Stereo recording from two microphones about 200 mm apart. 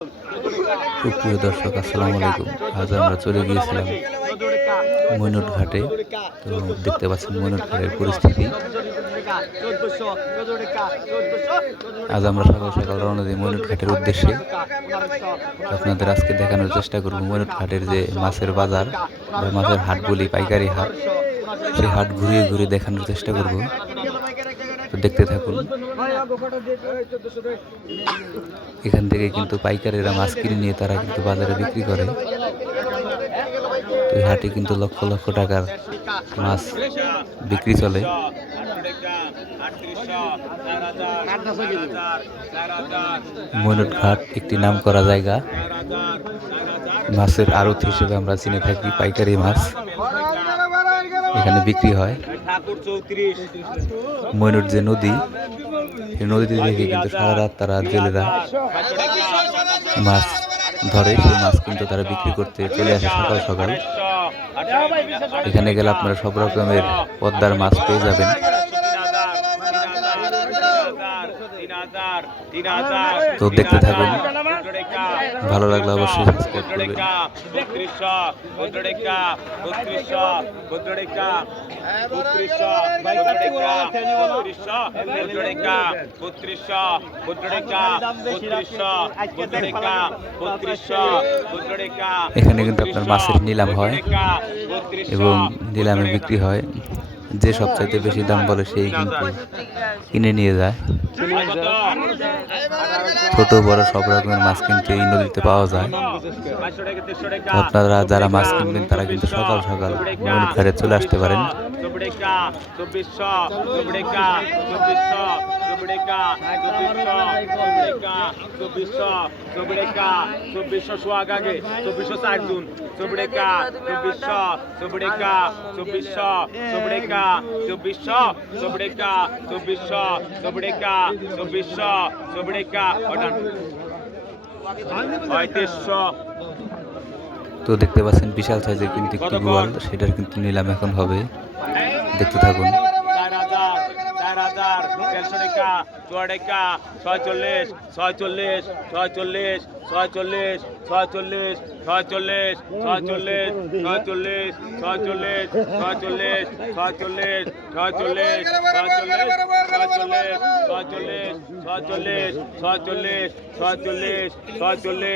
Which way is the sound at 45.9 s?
25° right (ahead or behind).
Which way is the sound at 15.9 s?
Centre (ahead or behind).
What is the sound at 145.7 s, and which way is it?
A man's voice, 5° left (ahead or behind).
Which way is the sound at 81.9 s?
35° right (ahead or behind).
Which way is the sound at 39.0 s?
50° right (ahead or behind).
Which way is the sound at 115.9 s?
5° left (ahead or behind).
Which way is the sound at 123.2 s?
5° right (ahead or behind).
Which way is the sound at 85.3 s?
Centre (ahead or behind).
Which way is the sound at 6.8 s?
Centre (ahead or behind).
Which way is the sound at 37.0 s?
50° right (ahead or behind).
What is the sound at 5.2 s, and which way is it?
Speech, centre (ahead or behind).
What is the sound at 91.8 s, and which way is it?
Speech, 5° left (ahead or behind).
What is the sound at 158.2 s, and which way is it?
Speech, 55° right (ahead or behind).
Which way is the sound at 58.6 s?
35° right (ahead or behind).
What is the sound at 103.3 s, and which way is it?
A man's voice, centre (ahead or behind).